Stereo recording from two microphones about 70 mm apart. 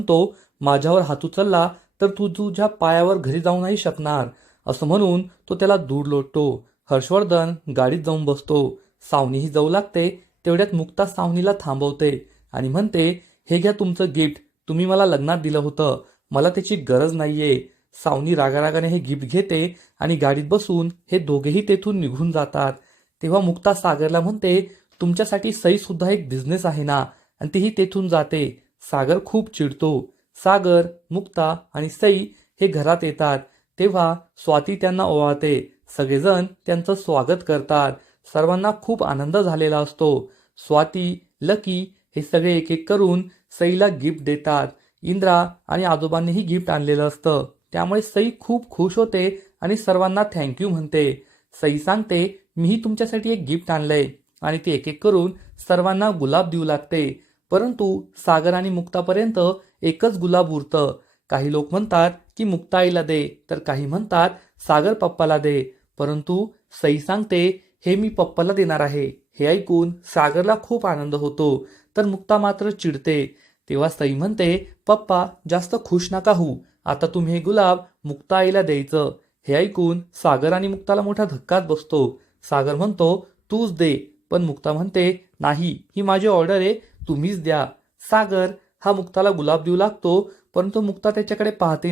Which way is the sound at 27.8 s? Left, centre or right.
Centre.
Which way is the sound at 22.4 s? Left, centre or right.
Right.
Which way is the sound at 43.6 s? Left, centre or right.
Right.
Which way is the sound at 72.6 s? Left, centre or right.
Centre.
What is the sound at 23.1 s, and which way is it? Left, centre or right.
Speech, right.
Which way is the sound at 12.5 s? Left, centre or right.
Right.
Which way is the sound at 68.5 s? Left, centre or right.
Right.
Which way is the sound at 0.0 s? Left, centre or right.
Right.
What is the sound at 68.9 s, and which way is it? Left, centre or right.
Speech, right.